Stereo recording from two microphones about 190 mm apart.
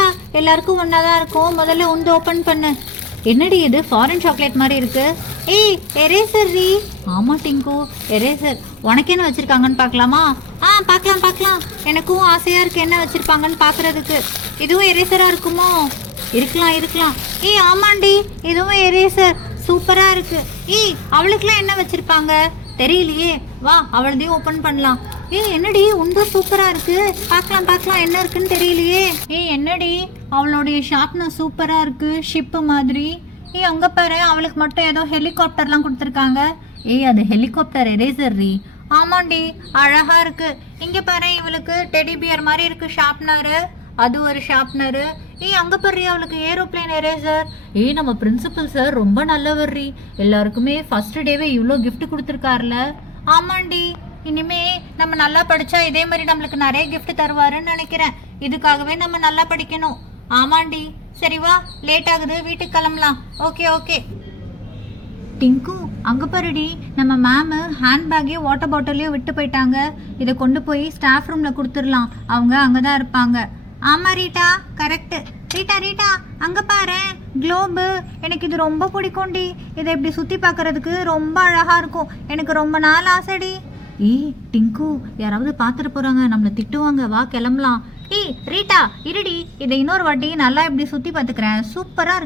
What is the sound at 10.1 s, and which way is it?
A woman's voice, 30° left (ahead or behind).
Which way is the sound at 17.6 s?
35° left (ahead or behind).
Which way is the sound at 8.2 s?
35° left (ahead or behind).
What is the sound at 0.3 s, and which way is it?
Speech, 20° left (ahead or behind).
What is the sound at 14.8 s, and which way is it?
Speech, 30° left (ahead or behind).